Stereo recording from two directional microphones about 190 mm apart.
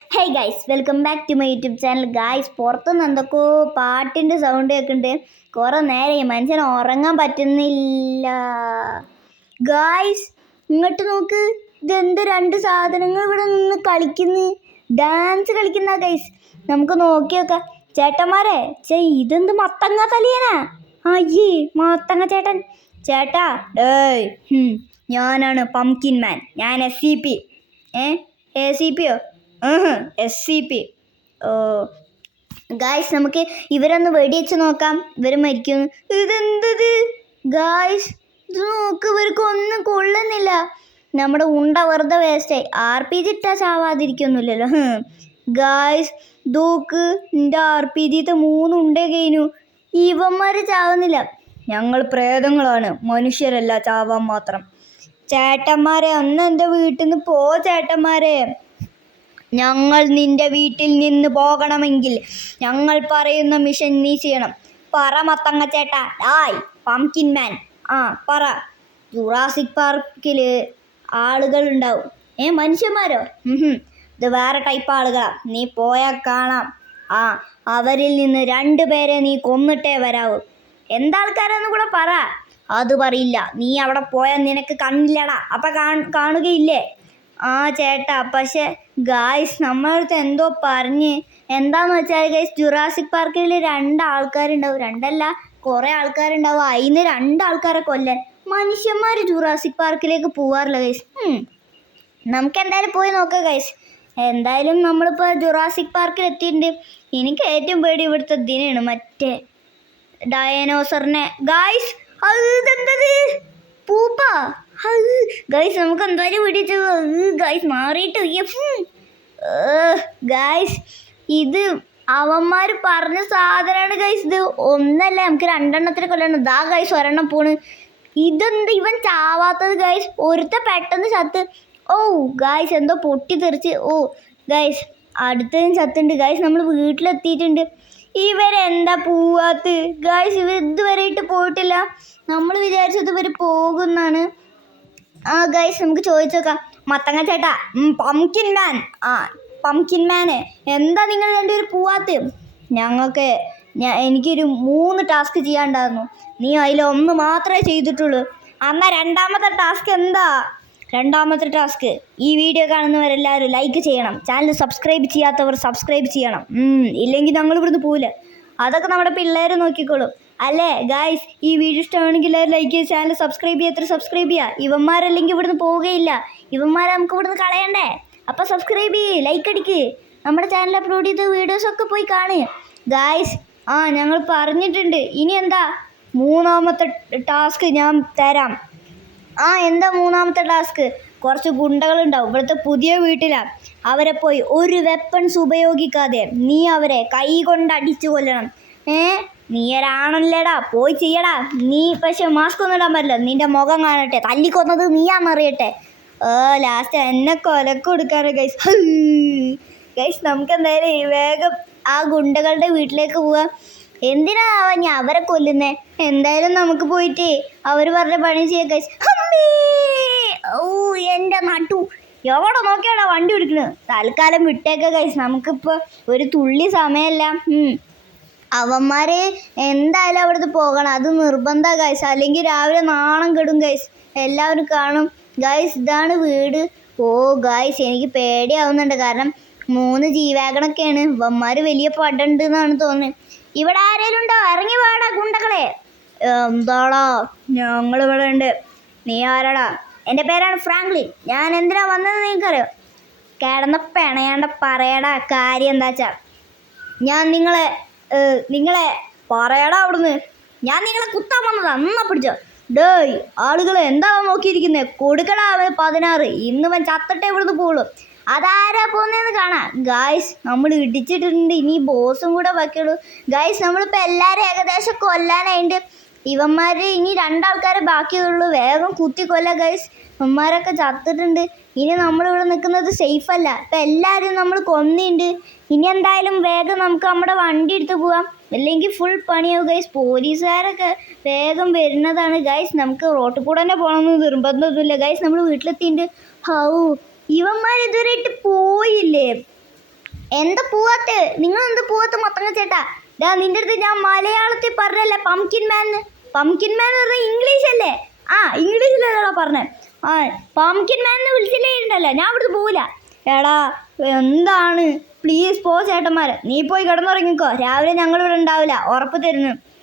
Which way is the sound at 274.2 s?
15° right (ahead or behind).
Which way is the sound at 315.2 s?
15° right (ahead or behind).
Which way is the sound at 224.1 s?
30° right (ahead or behind).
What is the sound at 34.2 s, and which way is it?
A woman's voice, 20° right (ahead or behind).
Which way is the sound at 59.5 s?
30° right (ahead or behind).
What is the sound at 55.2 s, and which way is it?
A woman's voice, 30° right (ahead or behind).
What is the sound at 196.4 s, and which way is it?
A woman's voice, 20° right (ahead or behind).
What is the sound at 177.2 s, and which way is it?
A woman's voice, 25° right (ahead or behind).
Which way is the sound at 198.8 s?
15° right (ahead or behind).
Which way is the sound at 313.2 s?
25° right (ahead or behind).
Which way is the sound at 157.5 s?
35° right (ahead or behind).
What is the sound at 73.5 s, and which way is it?
A woman's voice, 5° right (ahead or behind).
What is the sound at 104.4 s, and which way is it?
A woman's voice, 10° right (ahead or behind).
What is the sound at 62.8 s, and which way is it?
A woman's voice, 25° right (ahead or behind).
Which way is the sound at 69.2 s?
20° right (ahead or behind).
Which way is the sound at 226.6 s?
10° right (ahead or behind).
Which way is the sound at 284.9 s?
20° right (ahead or behind).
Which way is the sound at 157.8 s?
10° right (ahead or behind).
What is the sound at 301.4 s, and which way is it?
A woman's voice, 15° right (ahead or behind).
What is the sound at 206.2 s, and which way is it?
A woman's voice, 10° right (ahead or behind).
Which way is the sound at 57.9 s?
35° right (ahead or behind).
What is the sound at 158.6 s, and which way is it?
Speech, 30° right (ahead or behind).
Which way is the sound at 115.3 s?
5° right (ahead or behind).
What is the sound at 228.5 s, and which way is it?
A child's voice, 5° right (ahead or behind).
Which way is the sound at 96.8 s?
45° right (ahead or behind).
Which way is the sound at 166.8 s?
5° right (ahead or behind).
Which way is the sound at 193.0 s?
35° right (ahead or behind).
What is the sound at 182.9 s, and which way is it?
A woman's voice, 15° right (ahead or behind).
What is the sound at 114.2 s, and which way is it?
Babbling, 5° right (ahead or behind).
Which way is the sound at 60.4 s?
10° right (ahead or behind).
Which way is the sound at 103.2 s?
20° right (ahead or behind).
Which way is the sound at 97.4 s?
20° right (ahead or behind).